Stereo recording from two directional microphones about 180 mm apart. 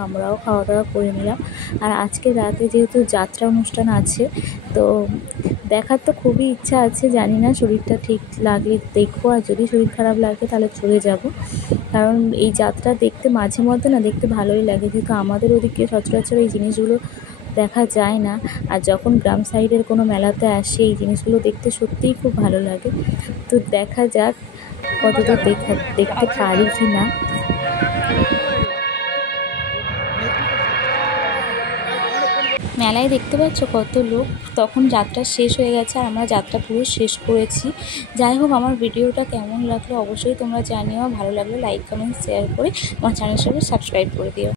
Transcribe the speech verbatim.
আমরাও খাওয়া দাওয়া করে নিলাম। আর আজকে রাতে যেহেতু যাত্রা অনুষ্ঠান আছে, তো দেখার তো খুবই ইচ্ছা আছে, জানি না শরীরটা ঠিক লাগলে দেখবো, আর যদি শরীর খারাপ লাগে তাহলে চলে যাব। কারণ এই যাত্রা দেখতে মাঝে মধ্যে না দেখতে ভালোই লাগে, যেহেতু আমাদের ওদিকে সচরাচর এই জিনিসগুলো দেখা যায় না। আর যখন গ্রাম সাইডের কোনো মেলাতে আসে এই জিনিসগুলো দেখতে সত্যিই খুব ভালো লাগে। তো দেখা যাক কতটা দেখা দেখতে পারি কি না। মেলায় দেখতে পাচ্ছ কত লোক, তখন যাত্রা শেষ হয়ে গেছে আর আমরা যাত্রা পুরো শেষ করেছি। যাই হোক, আমার ভিডিওটা কেমন লাগলো অবশ্যই তোমরা জানিও, ভালো লাগলে লাইক কমেন্ট শেয়ার করে আমার চ্যানেলের সাথে সাবস্ক্রাইব করে দিও।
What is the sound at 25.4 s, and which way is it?
Speech, 80° left.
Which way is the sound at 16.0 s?
20° left (ahead or behind).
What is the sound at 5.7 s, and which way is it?
A woman's voice, 20° left (ahead or behind).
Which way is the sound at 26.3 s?
65° left (ahead or behind).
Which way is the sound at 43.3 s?
30° left (ahead or behind).